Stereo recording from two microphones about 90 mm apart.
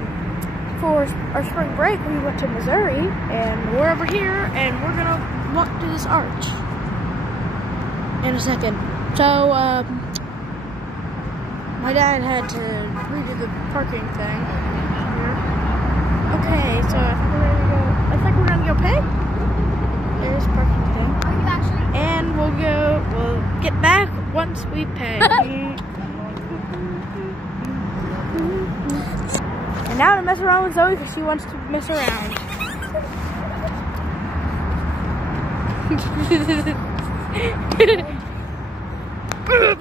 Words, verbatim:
For our spring break, we went to Missouri, and we're over here, and we're gonna walk to this arch in a second. So, um, my dad had to redo the parking thing. Okay, so I think we're gonna go. I think we're gonna go pay. There's parking thing. Are you actually? And we'll go. We'll get back once we pay. And now to mess around with Zoe because she wants to mess around.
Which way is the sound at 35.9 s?
15° right (ahead or behind).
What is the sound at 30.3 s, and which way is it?
Speech, 55° left (ahead or behind).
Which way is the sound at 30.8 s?
35° left (ahead or behind).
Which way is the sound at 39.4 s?
35° right (ahead or behind).